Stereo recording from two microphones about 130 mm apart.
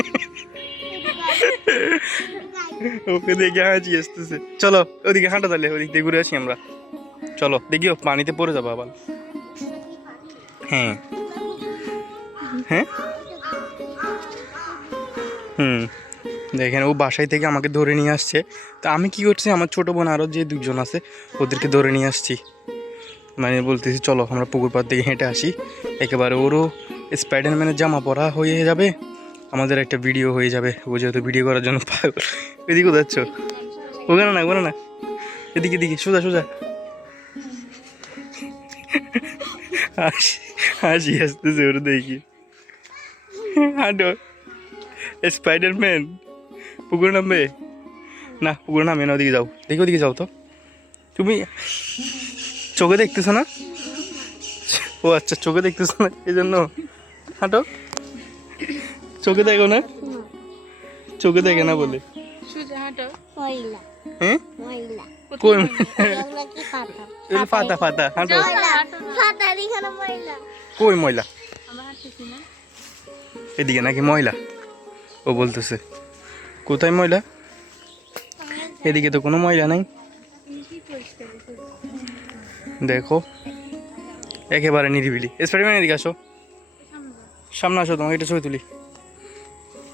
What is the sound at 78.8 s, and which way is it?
A man's voice, 25° right (ahead or behind).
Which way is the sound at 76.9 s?
25° right (ahead or behind).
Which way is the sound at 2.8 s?
20° left (ahead or behind).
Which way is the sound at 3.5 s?
15° right (ahead or behind).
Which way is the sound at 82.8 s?
25° right (ahead or behind).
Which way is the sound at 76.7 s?
35° right (ahead or behind).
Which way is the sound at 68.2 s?
30° right (ahead or behind).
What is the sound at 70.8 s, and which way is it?
Speech, 20° right (ahead or behind).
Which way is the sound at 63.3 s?
45° right (ahead or behind).